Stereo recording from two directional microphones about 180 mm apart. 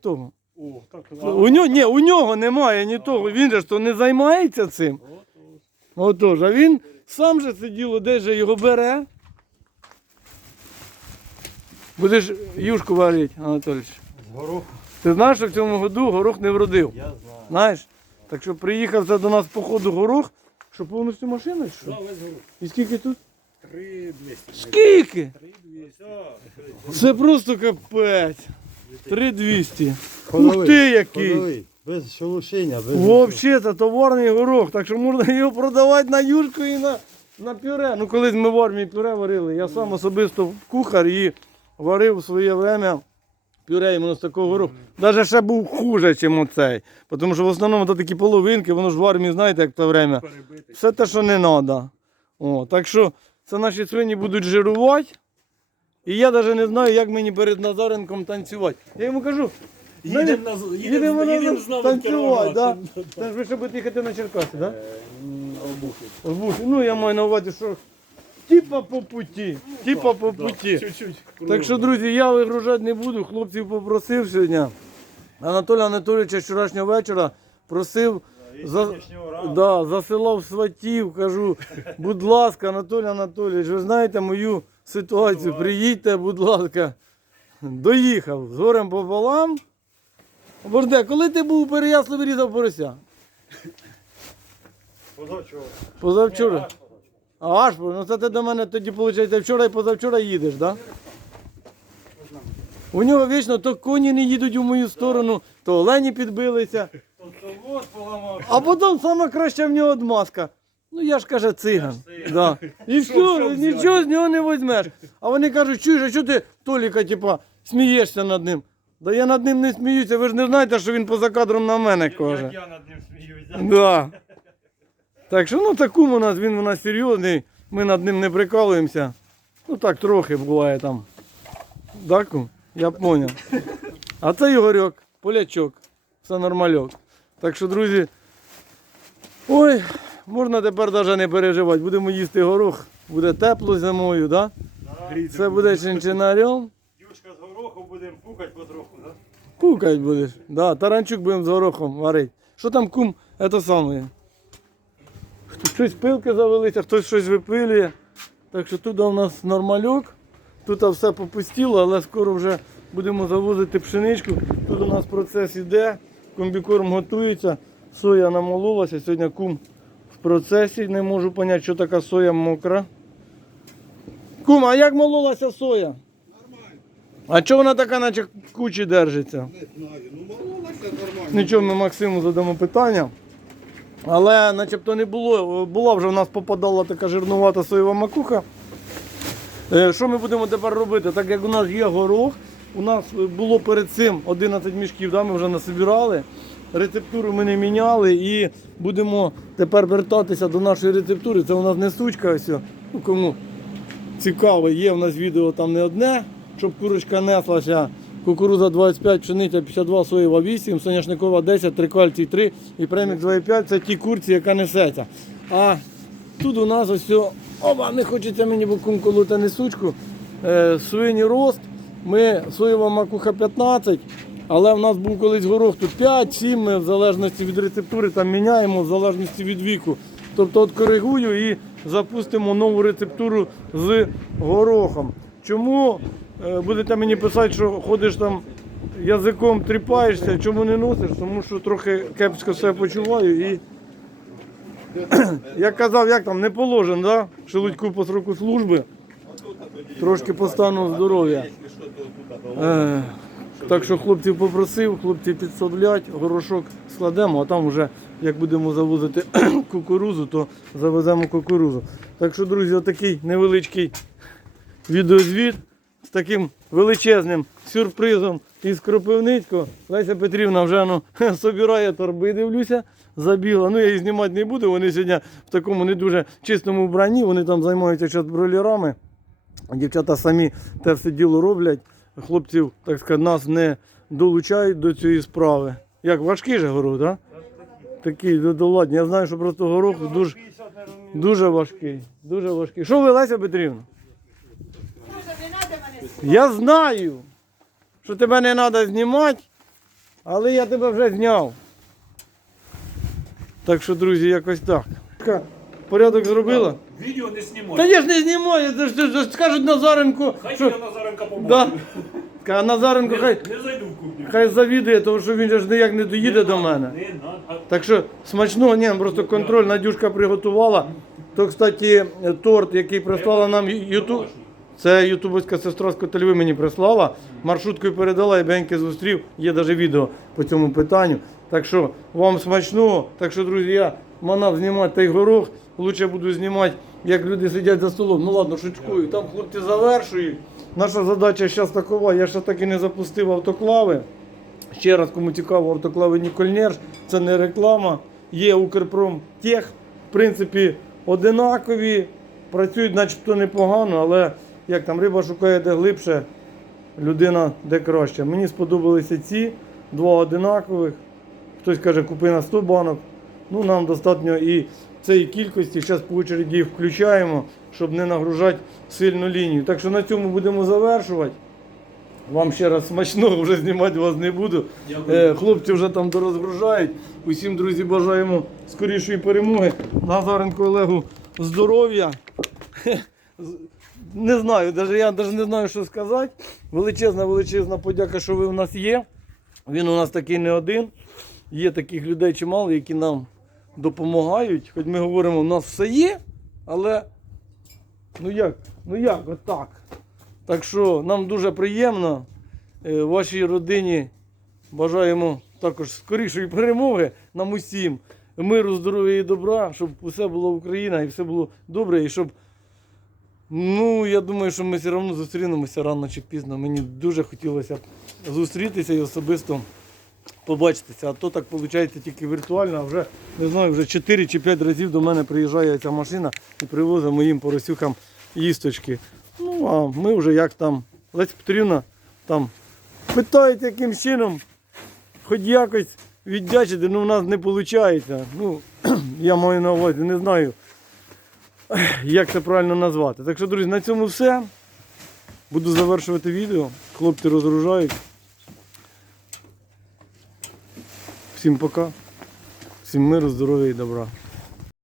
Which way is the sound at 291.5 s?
10° left (ahead or behind).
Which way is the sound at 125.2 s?
5° left (ahead or behind).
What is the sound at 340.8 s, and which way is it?
A man's voice, 15° left (ahead or behind).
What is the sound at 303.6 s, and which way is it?
A man's voice, centre (ahead or behind).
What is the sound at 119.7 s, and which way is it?
A man's voice, 20° right (ahead or behind).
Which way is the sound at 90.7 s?
30° right (ahead or behind).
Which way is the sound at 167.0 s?
25° left (ahead or behind).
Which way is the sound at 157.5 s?
15° left (ahead or behind).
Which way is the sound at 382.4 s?
15° right (ahead or behind).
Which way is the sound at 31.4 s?
25° left (ahead or behind).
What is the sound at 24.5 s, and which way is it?
Speech, 15° right (ahead or behind).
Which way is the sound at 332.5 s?
15° right (ahead or behind).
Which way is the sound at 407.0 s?
10° left (ahead or behind).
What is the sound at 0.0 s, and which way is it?
Speech, 20° right (ahead or behind).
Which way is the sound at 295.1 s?
35° left (ahead or behind).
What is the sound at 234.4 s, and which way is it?
A man's voice, 15° left (ahead or behind).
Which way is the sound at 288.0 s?
10° left (ahead or behind).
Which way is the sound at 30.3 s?
20° left (ahead or behind).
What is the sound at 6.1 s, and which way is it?
Speech, 45° right (ahead or behind).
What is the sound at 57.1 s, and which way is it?
A man's voice, 55° right (ahead or behind).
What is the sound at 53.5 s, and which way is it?
Speech, 10° right (ahead or behind).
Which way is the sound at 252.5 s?
10° right (ahead or behind).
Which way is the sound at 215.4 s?
50° left (ahead or behind).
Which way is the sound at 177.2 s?
Centre (ahead or behind).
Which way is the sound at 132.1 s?
5° left (ahead or behind).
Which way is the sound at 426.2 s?
5° right (ahead or behind).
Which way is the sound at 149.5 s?
25° right (ahead or behind).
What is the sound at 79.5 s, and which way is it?
Speech, 15° right (ahead or behind).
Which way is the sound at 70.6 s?
50° right (ahead or behind).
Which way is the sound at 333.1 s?
Centre (ahead or behind).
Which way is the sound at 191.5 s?
15° right (ahead or behind).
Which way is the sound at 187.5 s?
Centre (ahead or behind).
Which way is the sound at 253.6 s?
10° left (ahead or behind).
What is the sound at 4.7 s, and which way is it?
Speech, 25° right (ahead or behind).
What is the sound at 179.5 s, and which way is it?
Speech, 65° right (ahead or behind).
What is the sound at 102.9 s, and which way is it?
Speech, 20° right (ahead or behind).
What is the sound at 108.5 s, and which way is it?
Speech, 25° right (ahead or behind).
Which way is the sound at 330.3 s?
20° left (ahead or behind).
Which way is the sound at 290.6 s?
10° right (ahead or behind).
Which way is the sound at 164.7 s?
25° left (ahead or behind).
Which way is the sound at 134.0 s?
10° right (ahead or behind).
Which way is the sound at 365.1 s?
30° right (ahead or behind).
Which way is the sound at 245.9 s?
15° left (ahead or behind).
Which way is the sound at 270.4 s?
Centre (ahead or behind).